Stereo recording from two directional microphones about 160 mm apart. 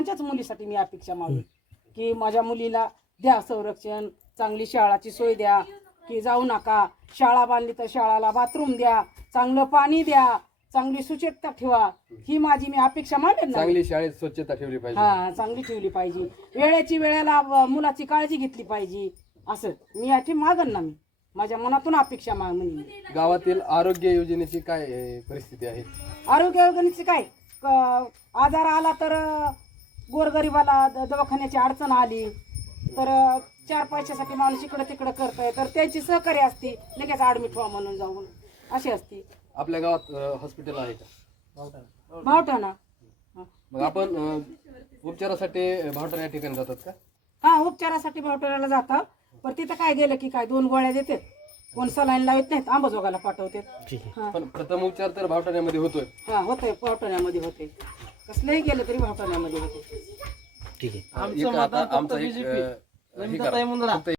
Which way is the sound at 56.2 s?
20° left (ahead or behind).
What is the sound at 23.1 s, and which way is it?
Speech, 10° left (ahead or behind).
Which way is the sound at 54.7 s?
5° left (ahead or behind).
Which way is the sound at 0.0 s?
20° left (ahead or behind).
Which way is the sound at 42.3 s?
25° left (ahead or behind).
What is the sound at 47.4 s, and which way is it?
A woman's voice, 20° left (ahead or behind).